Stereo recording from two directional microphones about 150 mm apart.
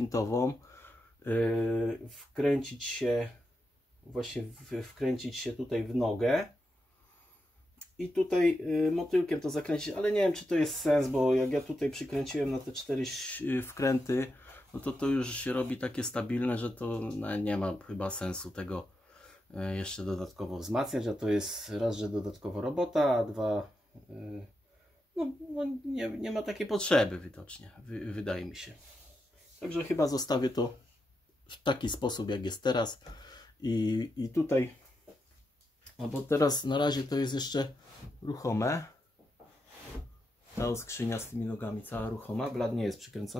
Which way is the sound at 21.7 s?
5° right (ahead or behind).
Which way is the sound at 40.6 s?
20° left (ahead or behind).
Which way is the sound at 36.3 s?
25° left (ahead or behind).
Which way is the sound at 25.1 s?
5° right (ahead or behind).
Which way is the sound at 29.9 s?
25° left (ahead or behind).